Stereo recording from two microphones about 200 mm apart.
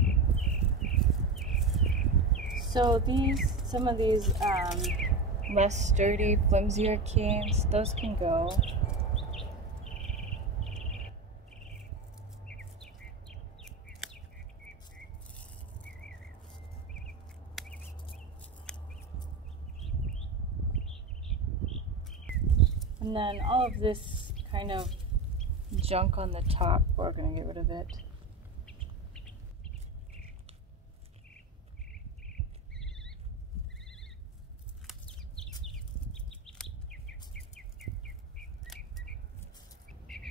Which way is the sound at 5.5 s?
35° right (ahead or behind).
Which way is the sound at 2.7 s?
20° right (ahead or behind).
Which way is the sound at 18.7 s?
5° left (ahead or behind).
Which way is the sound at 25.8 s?
30° right (ahead or behind).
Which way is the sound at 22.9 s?
25° right (ahead or behind).